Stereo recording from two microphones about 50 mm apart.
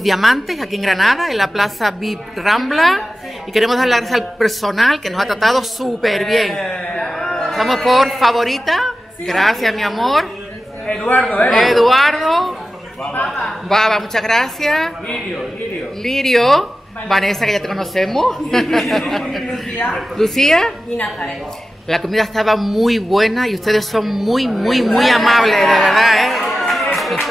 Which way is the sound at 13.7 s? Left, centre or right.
Centre.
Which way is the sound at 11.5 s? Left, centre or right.
Centre.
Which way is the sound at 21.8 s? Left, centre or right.
Centre.